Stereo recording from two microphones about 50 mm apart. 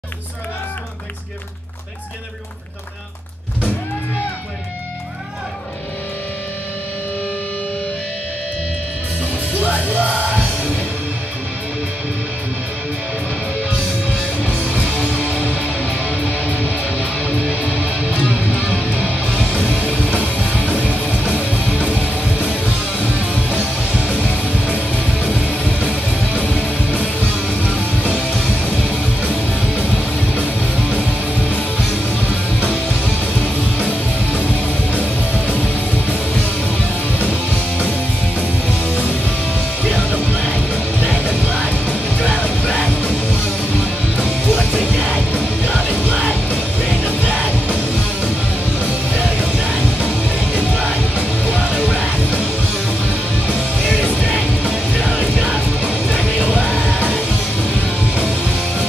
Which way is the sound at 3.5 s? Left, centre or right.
Left.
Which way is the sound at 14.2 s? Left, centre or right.
Left.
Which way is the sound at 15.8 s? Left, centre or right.
Left.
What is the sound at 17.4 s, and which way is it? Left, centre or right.
Music, right.